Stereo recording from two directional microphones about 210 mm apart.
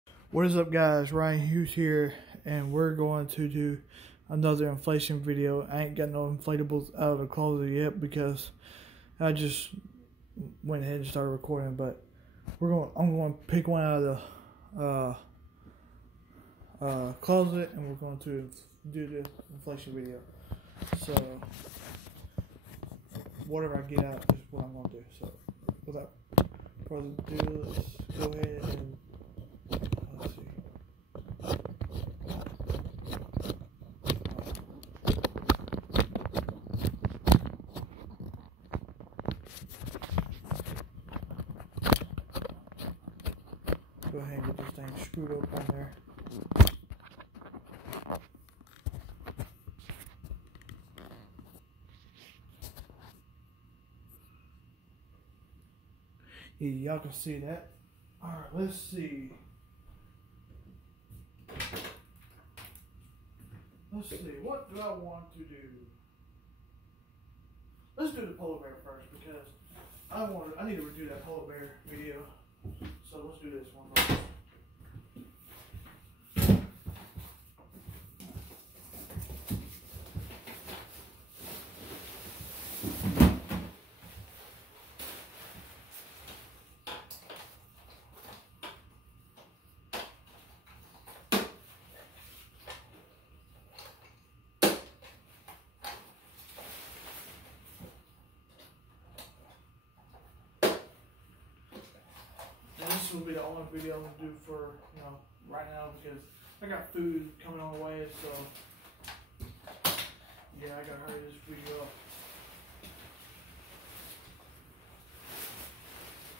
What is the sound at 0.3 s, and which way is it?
Speech, 5° right (ahead or behind).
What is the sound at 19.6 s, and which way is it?
Speech, 45° right (ahead or behind).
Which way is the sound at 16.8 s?
45° right (ahead or behind).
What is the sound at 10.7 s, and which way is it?
Speech, 25° right (ahead or behind).